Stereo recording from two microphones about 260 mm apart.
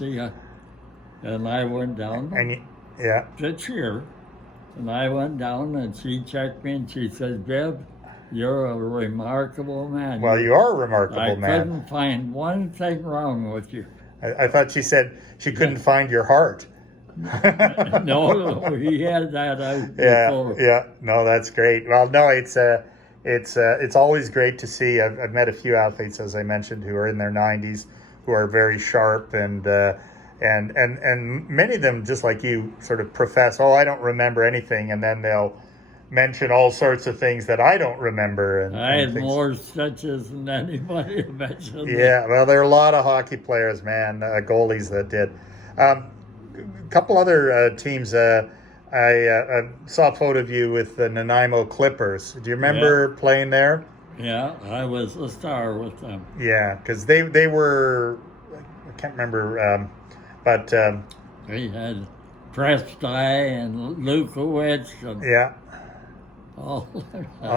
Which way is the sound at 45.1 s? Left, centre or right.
Centre.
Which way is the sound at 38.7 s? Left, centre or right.
Centre.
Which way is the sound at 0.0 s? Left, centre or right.
Centre.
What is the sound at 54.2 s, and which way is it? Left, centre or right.
Speech, centre.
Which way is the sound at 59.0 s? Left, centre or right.
Centre.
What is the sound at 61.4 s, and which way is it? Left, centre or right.
Speech, centre.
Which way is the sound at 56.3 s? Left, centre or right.
Centre.